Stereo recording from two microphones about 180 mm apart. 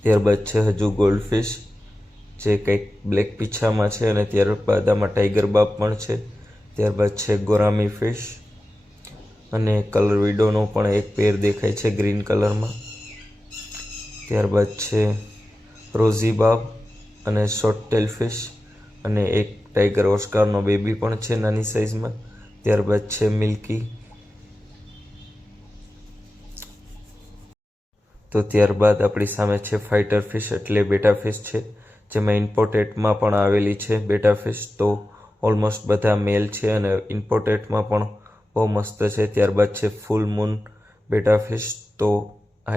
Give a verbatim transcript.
ત્યારબાદ છે હજુ ગોલ્ડફિશ જે કંઈક બ્લેક પીછામાં છે, અને ત્યારબાદ આમાં ટાઈગર બાપ પણ છે. ત્યારબાદ છે ગોરામી ફિશ, અને કલર વિડોનો પણ એક પેર દેખાય છે ગ્રીન કલરમાં. ત્યારબાદ છે રોઝી બાબ અને શોર્ટ ટેલ ફિશ, અને એક ટાઈગર ઓસ્કારનો બેબી પણ છે નાની સાઇઝમાં. ત્યારબાદ છે મિલ્કી. તો ત્યારબાદ આપણી સામે છે ફાઇટર ફિશ એટલે બેટા ફિશ છે, જેમાં ઇમ્પોર્ટેડમાં પણ આવેલી છે બેટા ફિશ. તો ઓલમોસ્ટ બધા મેલ છે અને ઇમ્પોર્ટેડમાં પણ બહુ મસ્ત છે. ત્યારબાદ છે ફૂલ મૂન બેટા ફિશ. તો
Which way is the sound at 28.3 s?
10° right (ahead or behind).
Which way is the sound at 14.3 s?
15° right (ahead or behind).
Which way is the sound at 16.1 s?
15° right (ahead or behind).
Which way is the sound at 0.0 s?
10° right (ahead or behind).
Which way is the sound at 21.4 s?
15° right (ahead or behind).